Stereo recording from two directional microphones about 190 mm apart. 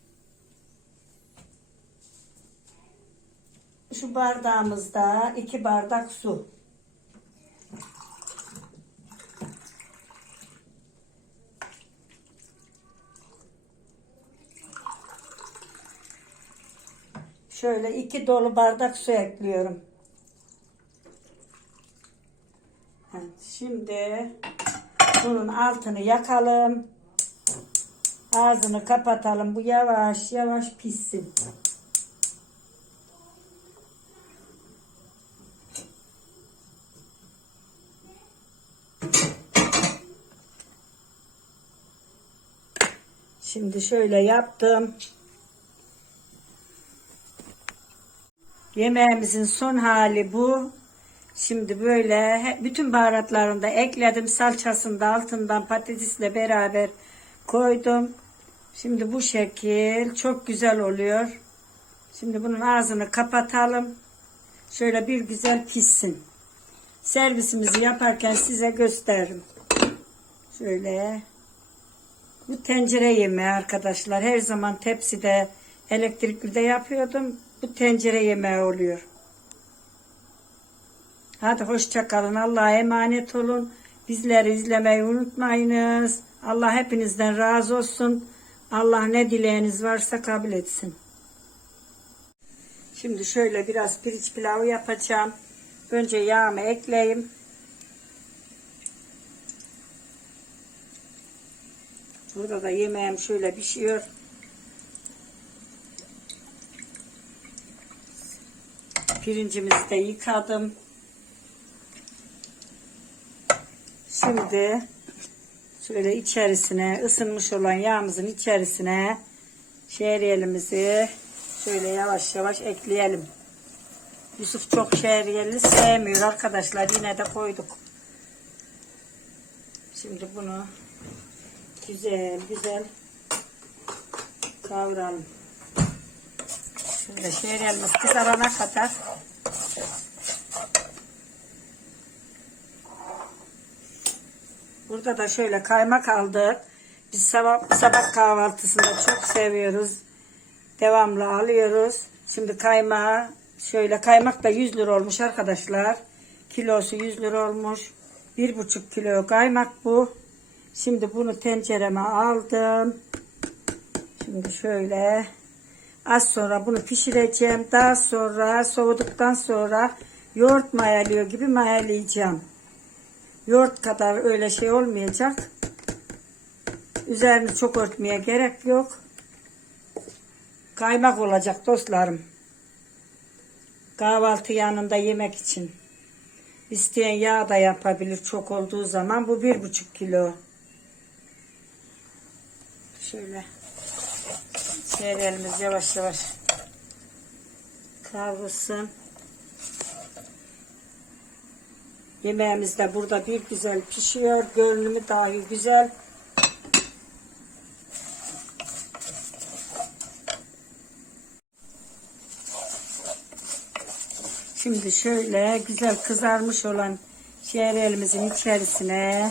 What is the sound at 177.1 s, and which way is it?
Speech, 15° right (ahead or behind).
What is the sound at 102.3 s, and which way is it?
A woman's voice, centre (ahead or behind).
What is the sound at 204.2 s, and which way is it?
Speech, 20° right (ahead or behind).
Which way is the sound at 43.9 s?
35° right (ahead or behind).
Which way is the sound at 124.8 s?
Centre (ahead or behind).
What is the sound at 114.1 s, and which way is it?
Speech, 15° right (ahead or behind).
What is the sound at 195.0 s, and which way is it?
A woman's voice, centre (ahead or behind).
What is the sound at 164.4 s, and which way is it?
Speech, 15° right (ahead or behind).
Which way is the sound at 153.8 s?
Centre (ahead or behind).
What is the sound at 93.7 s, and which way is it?
Speech, 15° right (ahead or behind).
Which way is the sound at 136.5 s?
Centre (ahead or behind).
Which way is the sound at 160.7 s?
15° right (ahead or behind).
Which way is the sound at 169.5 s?
Centre (ahead or behind).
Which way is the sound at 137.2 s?
Centre (ahead or behind).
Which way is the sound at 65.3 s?
15° left (ahead or behind).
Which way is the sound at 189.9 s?
Centre (ahead or behind).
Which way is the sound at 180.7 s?
Centre (ahead or behind).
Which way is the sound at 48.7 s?
Centre (ahead or behind).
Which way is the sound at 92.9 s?
Centre (ahead or behind).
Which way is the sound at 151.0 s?
15° right (ahead or behind).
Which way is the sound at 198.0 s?
Centre (ahead or behind).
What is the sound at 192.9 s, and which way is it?
Speech, centre (ahead or behind).